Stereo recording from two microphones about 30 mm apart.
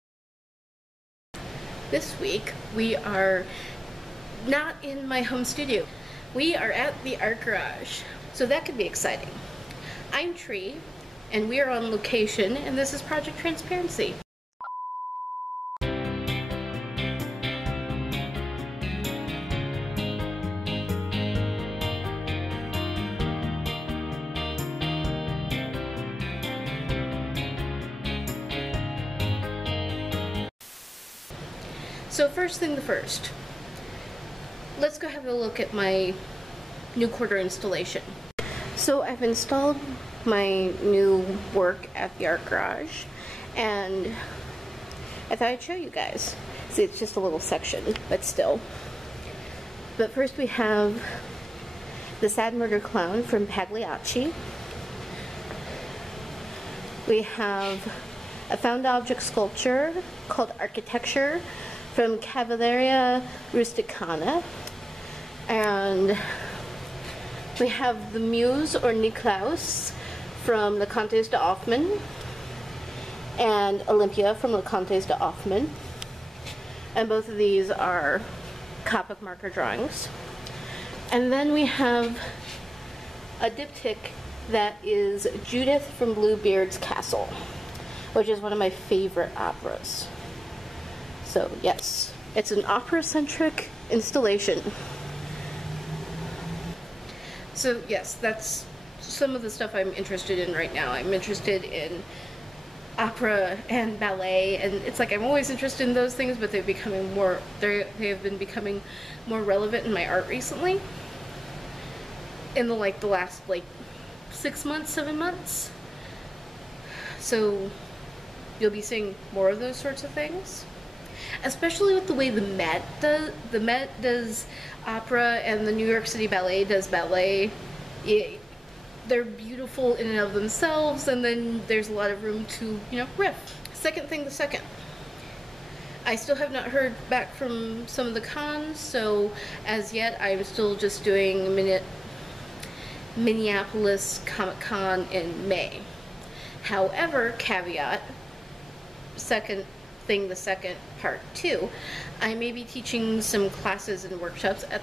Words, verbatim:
This week we are not in my home studio. We are at the art garage, so that could be exciting. I'm Tree, and we are on location, and this is Project Transparency. So first thing the first, let's go have a look at my new quarter installation. So I've installed my new work at the art garage, and I thought I'd show you guys. See, it's just a little section, but still. But first we have the Sad Murder Clown from Pagliacci. We have a found object sculpture called Architecture from Cavalleria Rusticana, and we have the Muse or Niklaus from Le Contes de Hoffmann, and Olympia from Le Contes de Hoffmann, and both of these are Copic marker drawings. And then we have a diptych that is Judith from Bluebeard's Castle, which is one of my favorite operas. So yes, it's an opera-centric installation. So yes, that's some of the stuff I'm interested in right now. I'm interested in opera and ballet, and it's like I'm always interested in those things, but they're becoming more, they they have been becoming more relevant in my art recently. In the like the last like six months, seven months. So you'll be seeing more of those sorts of things. Especially with the way the Met does, the Met does opera and the New York City Ballet does ballet. It, they're beautiful in and of themselves, and then there's a lot of room to, you know, riff. Second thing the second. I still have not heard back from some of the cons, so as yet I'm still just doing Min- Minneapolis Comic Con in May. However, caveat, second thing the second part two, I may be teaching some classes and workshops at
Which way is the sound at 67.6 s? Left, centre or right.
Left.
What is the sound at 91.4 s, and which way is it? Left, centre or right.
A woman's voice, left.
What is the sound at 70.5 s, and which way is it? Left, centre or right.
A woman's voice, left.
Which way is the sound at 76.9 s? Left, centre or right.
Left.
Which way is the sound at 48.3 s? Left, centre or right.
Left.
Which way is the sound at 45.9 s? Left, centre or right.
Left.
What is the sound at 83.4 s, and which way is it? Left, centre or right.
A woman's voice, left.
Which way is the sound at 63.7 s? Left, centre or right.
Left.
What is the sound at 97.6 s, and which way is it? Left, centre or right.
A woman's voice, centre.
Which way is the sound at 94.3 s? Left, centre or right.
Left.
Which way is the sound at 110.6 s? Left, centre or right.
Centre.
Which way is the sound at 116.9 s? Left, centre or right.
Centre.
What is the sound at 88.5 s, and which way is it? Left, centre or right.
A woman's voice, centre.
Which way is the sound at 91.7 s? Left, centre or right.
Centre.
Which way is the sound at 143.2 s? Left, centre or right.
Centre.